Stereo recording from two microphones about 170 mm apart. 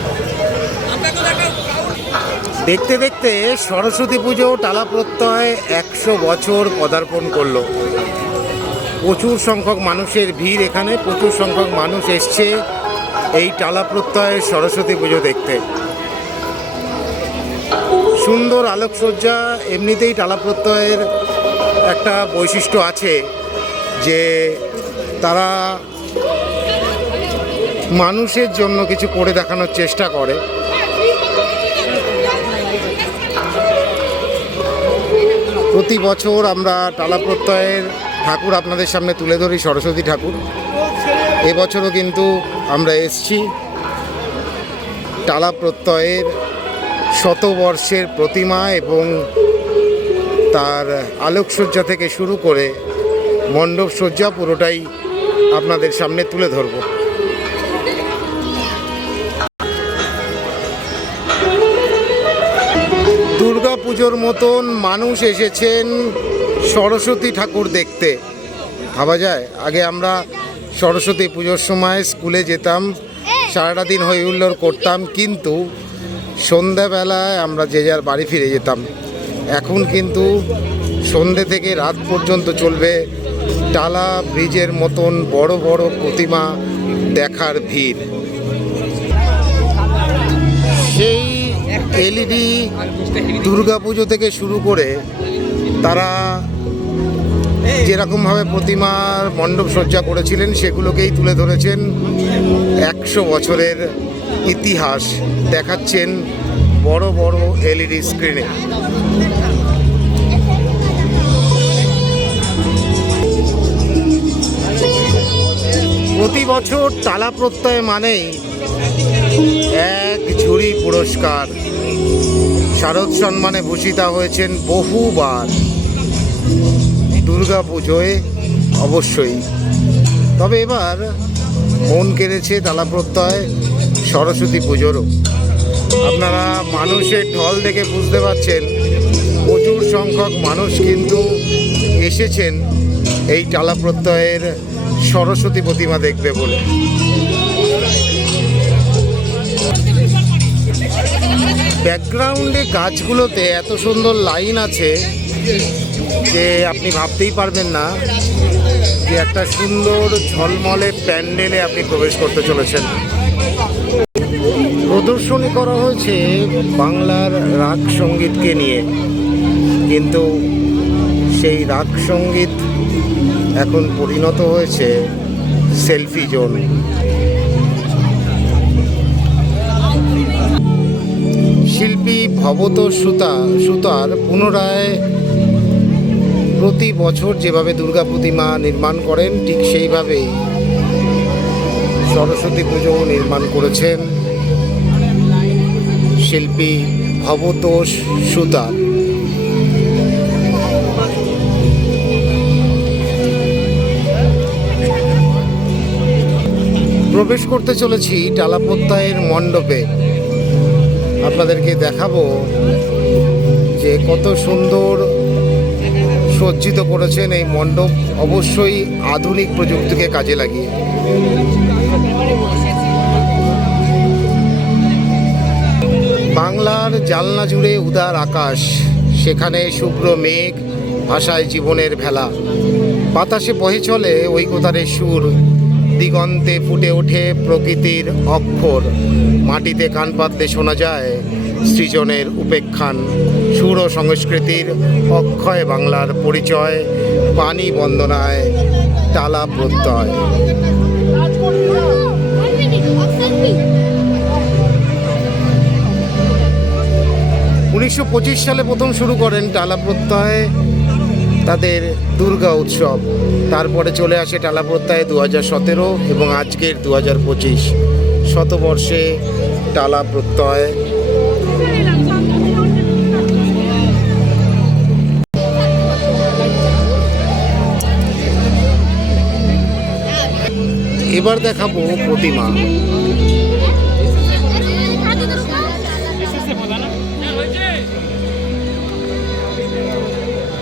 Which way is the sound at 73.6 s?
20° left (ahead or behind).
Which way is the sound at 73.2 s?
40° left (ahead or behind).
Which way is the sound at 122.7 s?
15° left (ahead or behind).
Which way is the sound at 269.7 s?
10° left (ahead or behind).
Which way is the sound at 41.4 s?
25° left (ahead or behind).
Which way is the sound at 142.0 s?
25° left (ahead or behind).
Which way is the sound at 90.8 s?
10° left (ahead or behind).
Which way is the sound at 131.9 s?
15° left (ahead or behind).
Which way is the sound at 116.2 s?
10° left (ahead or behind).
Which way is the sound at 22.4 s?
15° left (ahead or behind).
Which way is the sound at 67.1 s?
20° left (ahead or behind).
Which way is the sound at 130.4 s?
20° left (ahead or behind).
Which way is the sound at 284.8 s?
25° right (ahead or behind).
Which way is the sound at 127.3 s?
15° left (ahead or behind).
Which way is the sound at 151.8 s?
15° left (ahead or behind).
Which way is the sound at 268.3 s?
25° left (ahead or behind).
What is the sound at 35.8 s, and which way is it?
Speech, 25° left (ahead or behind).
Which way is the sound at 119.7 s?
15° left (ahead or behind).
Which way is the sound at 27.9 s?
20° left (ahead or behind).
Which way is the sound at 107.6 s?
15° left (ahead or behind).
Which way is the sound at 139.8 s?
20° left (ahead or behind).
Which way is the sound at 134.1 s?
15° left (ahead or behind).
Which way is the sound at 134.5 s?
25° left (ahead or behind).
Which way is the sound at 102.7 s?
20° left (ahead or behind).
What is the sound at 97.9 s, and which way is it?
Speech, 20° left (ahead or behind).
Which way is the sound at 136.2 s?
15° left (ahead or behind).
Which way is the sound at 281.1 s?
5° left (ahead or behind).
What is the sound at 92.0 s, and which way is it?
Speech, 20° left (ahead or behind).